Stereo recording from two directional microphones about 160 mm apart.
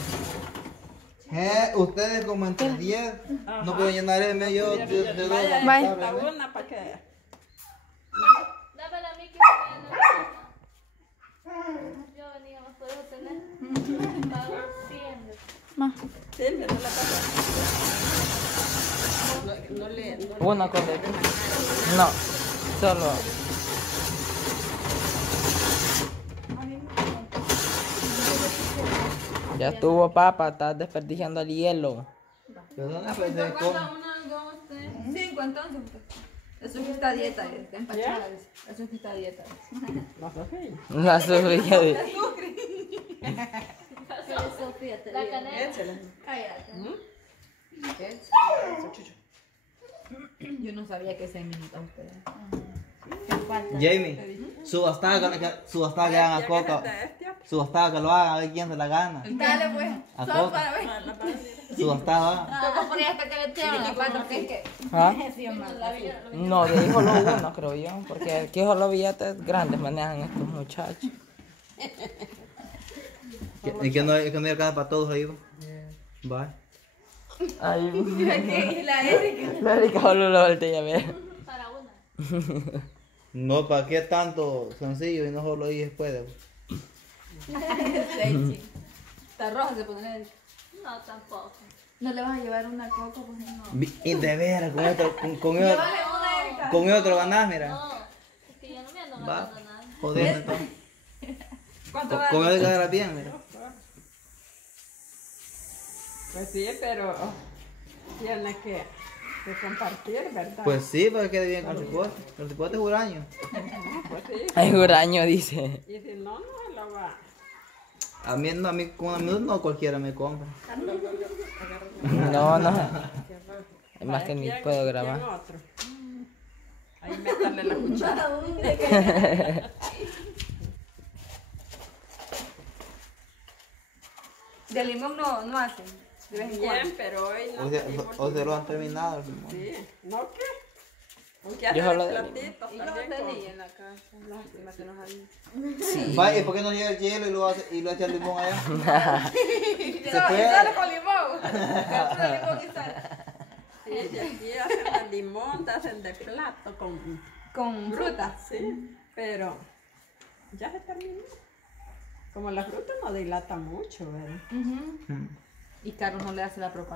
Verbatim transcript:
Eh, ustedes como entre diez no pueden llenar el medio de, de, de Vaya, Vaya. Esta una para que... Dámela a mí que yo venía más todo tener. Más. Sí, me no la pasa. No, no le... No una cosa. No, solo... Ya estuvo, papá, estás desperdiciando el hielo. ¿Perdona? Pues de cómo. Cinco entonces. Eso es que está a dieta, está empachada. Eso es que está a dieta. La Sofía. La Sofía. La Sofía. La canela. Cállate. Yo no sabía que seis minutos ustedes. Jamie, subastada que, subastada que hagan a Coca. Subastada que lo hagan, a ver quién se la gana. Dale pues, a Coca. Subastada. ¿Cómo ponías que le echaron la pata? ¿Ah? No, de hijo lo uno, creo yo. Porque aquí solo billetes grandes manejan estos muchachos. ¿Y que no hay alcanza para todos ahí? Va. Ahí. La Erika. La Erika solo lo voltea a ver. Para una. No, ¿para qué tanto sencillo y no solo ahí después? Está roja, se pone el... No, tampoco. ¿No le vas a llevar una coca? Pues no. Y de veras, con otro... Con, con, el, con el otro ganás, mira. No, es que yo no me ando ganando nada. Joder, entonces. ¿Cuánto va? Con él ganarás bien, mira. Pues sí, pero... Tiene que... De compartir, ¿verdad? Pues sí, para que quede bien con el cipote. El cipote es huraño. Pues sí. Es huraño, dice. Y si no, no lo va. A mí, no, a mí con amigos no cualquiera me compra. No, no. Es más que ni puedo grabar. Otro? Ahí métale la cuchara. De limón no, no hacen. De vez en cuando. Bien, pero hoy no. O se lo han terminado. Sí. ¿No qué? Porque hacen platitos. Y yo tenía en la casa. Lástima que nos había. Sí. Va, ¿y por qué no lleva el hielo y lo hace y lo echa el limón allá? ¿Se puede? Sale con limón. Limón y sal. Sí, y aquí hacen de limón, te hacen de plato con con fruta. Sí. Pero ya se terminó. Como la fruta no dilata mucho, ¿verdad? Uh-huh. Y Carlos no le hace la propaganda.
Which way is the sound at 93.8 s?
70° right (ahead or behind).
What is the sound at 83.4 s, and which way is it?
Speech, 60° right (ahead or behind).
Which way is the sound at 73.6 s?
70° right (ahead or behind).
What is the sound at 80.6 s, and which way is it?
Speech, centre (ahead or behind).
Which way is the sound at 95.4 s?
60° right (ahead or behind).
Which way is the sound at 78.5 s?
70° right (ahead or behind).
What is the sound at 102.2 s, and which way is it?
Speech, 60° right (ahead or behind).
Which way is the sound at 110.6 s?
70° right (ahead or behind).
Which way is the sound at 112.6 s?
70° right (ahead or behind).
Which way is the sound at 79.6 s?
15° left (ahead or behind).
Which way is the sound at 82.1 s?
45° left (ahead or behind).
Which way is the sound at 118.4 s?
60° right (ahead or behind).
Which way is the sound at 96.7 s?
70° right (ahead or behind).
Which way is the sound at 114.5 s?
45° left (ahead or behind).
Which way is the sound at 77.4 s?
25° left (ahead or behind).